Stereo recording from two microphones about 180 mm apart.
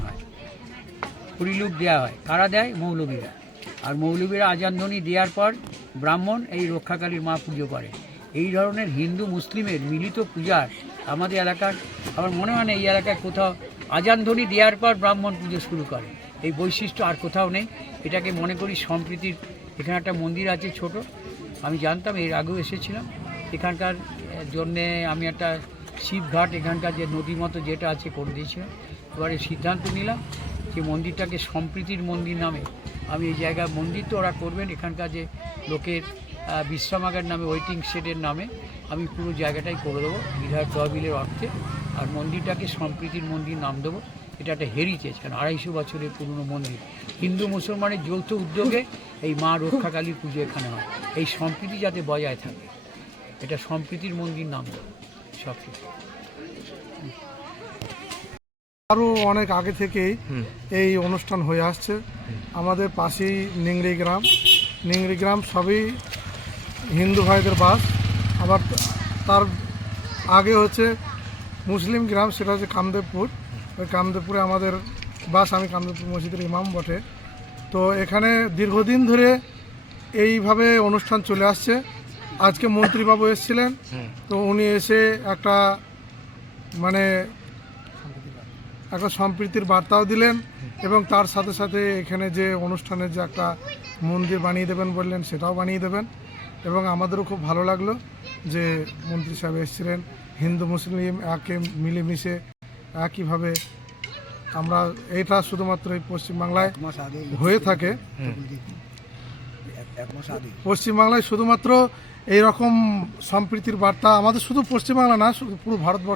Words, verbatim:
হয়, কুড়িলুক দেওয়া হয়। কারা দেয়? মৌলবীরা। আর মৌলবীরা আজানধ্বনি দেওয়ার পর ব্রাহ্মণ এই রক্ষাকালীর মা পুজো করে। এই ধরনের হিন্দু মুসলিমের মিলিত পূজার আমাদের এলাকার, আমার মনে হয় না এই এলাকায় কোথাও আজানধ্বনি দেওয়ার পর ব্রাহ্মণ পুজো শুরু করে, এই বৈশিষ্ট্য আর কোথাও নেই। এটাকে মনে করি সম্প্রীতির। এখানে একটা মন্দির আছে ছোট, আমি জানতাম, এর আগেও এসেছিলাম। এখানকার জন্যে আমি একটা শিবঘাট, এখানকার যে নদীর মতো যেটা আছে করে দিয়েছিলাম। এবারে সিদ্ধান্ত নিলাম যে মন্দিরটাকে সম্প্রীতির মন্দির নামে আমি এই জায়গায়, মন্দির তো ওরা করবেন, এখানকার যে লোকের বিশ্রামাগার নামে, ওয়েটিং শেডের নামে আমি পুরো জায়গাটাই করে দেবো বিধায়ক তহবিলের অর্থে। আর মন্দিরটাকে সম্প্রীতির মন্দির নাম দেবো। এটা একটা হেরিটেজ, কারণ আড়াইশো বছরের পুরনো মন্দির। হিন্দু মুসলমানের যৌথ উদ্যোগে এই মা রক্ষাকালীর পুজো এখানে হয়, এই সম্প্রীতি যাতে বজায় থাকে। এটা সম্প্রীতির মন্দির নাম দেবো সব কিছু। আরও অনেক আগে থেকেই এই অনুষ্ঠান হয়ে আসছে। আমাদের পাশেই নিংড়ি গ্রাম, নিংড়ি গ্রাম সবই হিন্দু ভাইদের বাস। আবার তার আগে হচ্ছে মুসলিম গ্রাম, সেটা হচ্ছে কামদেবপুর। ওই কামদেবপুরে আমাদের বাস, আমি কামদেবপুর মসজিদের ইমাম বটে। তো এখানে দীর্ঘদিন ধরে এইভাবে অনুষ্ঠান চলে আসছে। আজকে মন্ত্রীবাবু এসেছিলেন, তো উনি এসে একটা মানে একটা সম্প্রীতির বার্তাও দিলেন, এবং তার সাথে সাথে এখানে যে অনুষ্ঠানের যে একটা মন্দির বানিয়ে দেবেন বললেন, সেটাও বানিয়ে দেবেন। এবং আমাদেরও খুব ভালো লাগলো যে মন্ত্রী সাহেব এসেছিলেন। হিন্দু মুসলিম একে মিলেমিশে একইভাবে আমরা, এটা শুধুমাত্র এই পশ্চিমবাংলায় হয়ে থাকে। পশ্চিমবাংলায় শুধুমাত্র এইরকম সম্প্রীতির বার্তা, আমাদের শুধু পশ্চিমবাংলা না, শুধু পুরো ভারতবর্ষ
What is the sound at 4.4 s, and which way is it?
Speech, 5° left (ahead or behind).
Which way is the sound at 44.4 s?
5° left (ahead or behind).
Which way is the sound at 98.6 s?
60° left (ahead or behind).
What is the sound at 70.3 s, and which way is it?
Speech, 10° left (ahead or behind).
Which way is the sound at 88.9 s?
10° left (ahead or behind).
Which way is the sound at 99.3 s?
10° left (ahead or behind).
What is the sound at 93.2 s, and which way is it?
A child's voice, 40° left (ahead or behind).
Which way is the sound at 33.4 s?
5° left (ahead or behind).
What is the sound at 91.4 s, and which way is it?
A man's voice, 35° left (ahead or behind).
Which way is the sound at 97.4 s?
10° left (ahead or behind).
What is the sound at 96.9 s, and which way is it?
A man's voice, 30° left (ahead or behind).